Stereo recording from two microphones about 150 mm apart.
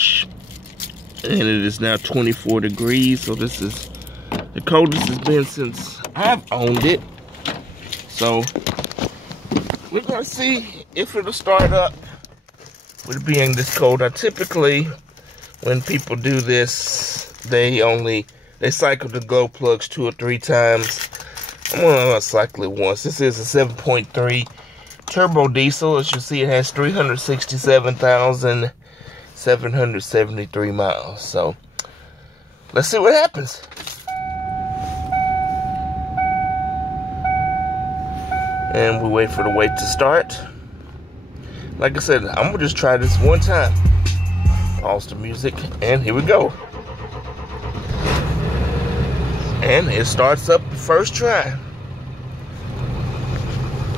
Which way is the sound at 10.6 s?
15° right (ahead or behind).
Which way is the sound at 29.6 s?
10° right (ahead or behind).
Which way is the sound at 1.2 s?
15° right (ahead or behind).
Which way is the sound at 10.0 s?
20° right (ahead or behind).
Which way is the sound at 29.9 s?
30° right (ahead or behind).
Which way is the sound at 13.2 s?
15° right (ahead or behind).